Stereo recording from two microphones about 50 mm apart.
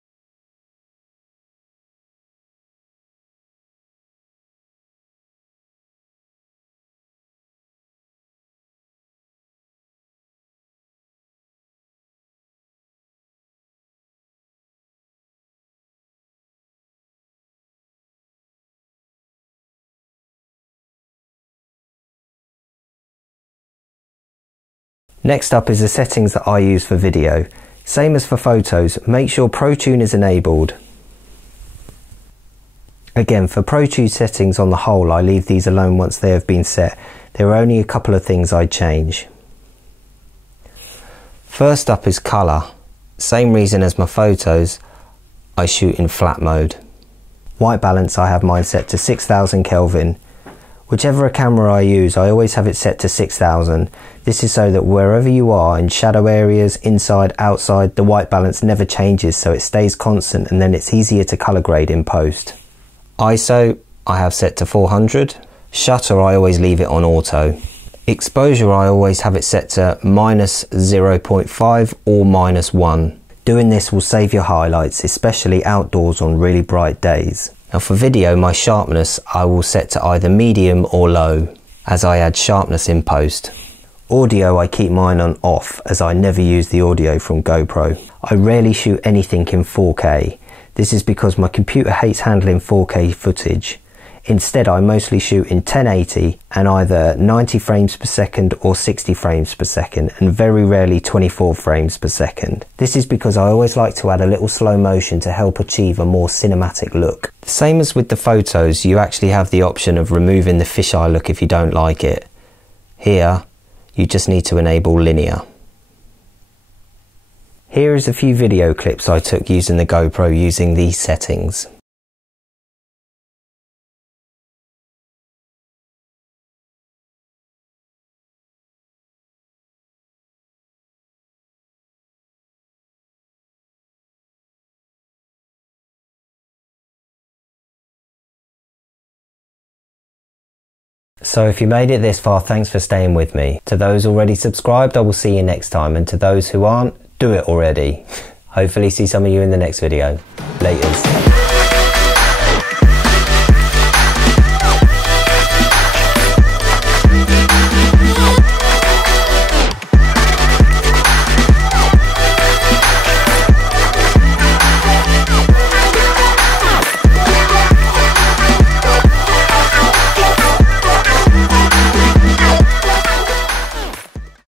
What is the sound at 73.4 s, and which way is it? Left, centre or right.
Speech, left.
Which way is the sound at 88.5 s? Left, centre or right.
Left.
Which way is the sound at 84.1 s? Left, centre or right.
Left.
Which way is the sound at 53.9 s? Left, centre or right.
Left.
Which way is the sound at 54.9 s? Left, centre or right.
Left.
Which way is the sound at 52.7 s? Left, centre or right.
Left.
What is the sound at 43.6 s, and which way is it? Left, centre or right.
Speech, centre.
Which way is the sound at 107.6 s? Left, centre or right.
Centre.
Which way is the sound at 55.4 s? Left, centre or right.
Left.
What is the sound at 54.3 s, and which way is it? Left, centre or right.
Speech, left.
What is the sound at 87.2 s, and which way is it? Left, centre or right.
Speech, left.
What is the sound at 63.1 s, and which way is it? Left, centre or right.
Speech, centre.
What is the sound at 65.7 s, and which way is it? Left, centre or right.
Speech, centre.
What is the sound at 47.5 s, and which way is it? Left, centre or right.
Speech, left.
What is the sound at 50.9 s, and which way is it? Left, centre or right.
Speech, left.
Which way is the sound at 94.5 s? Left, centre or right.
Left.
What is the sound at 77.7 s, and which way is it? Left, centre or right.
Speech, centre.